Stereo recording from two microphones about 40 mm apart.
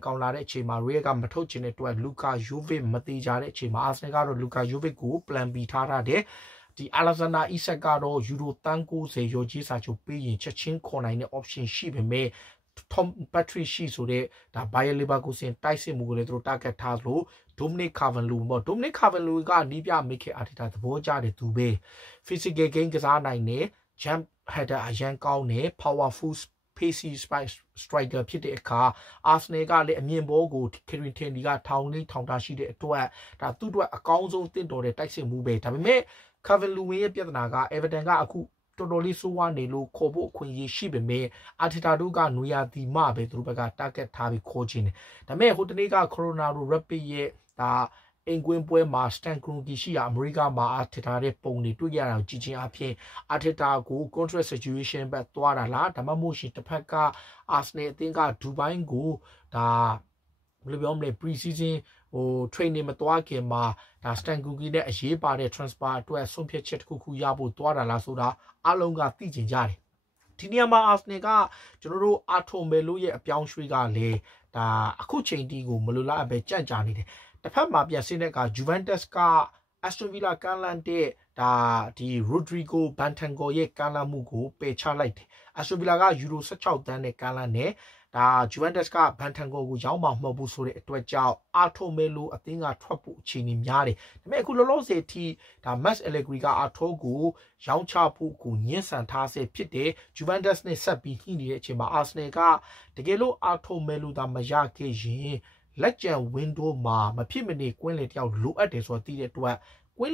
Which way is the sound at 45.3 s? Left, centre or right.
Left.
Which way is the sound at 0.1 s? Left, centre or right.
Left.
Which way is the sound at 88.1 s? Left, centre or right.
Centre.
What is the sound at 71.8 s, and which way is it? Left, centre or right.
Speech, left.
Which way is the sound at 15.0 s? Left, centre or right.
Left.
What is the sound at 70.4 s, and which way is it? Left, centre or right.
Speech, left.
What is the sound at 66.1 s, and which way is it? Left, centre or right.
Speech, left.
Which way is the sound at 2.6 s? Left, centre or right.
Left.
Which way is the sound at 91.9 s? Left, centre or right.
Left.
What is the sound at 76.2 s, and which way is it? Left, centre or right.
Speech, left.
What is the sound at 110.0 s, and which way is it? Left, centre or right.
Speech, centre.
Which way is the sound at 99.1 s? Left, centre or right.
Left.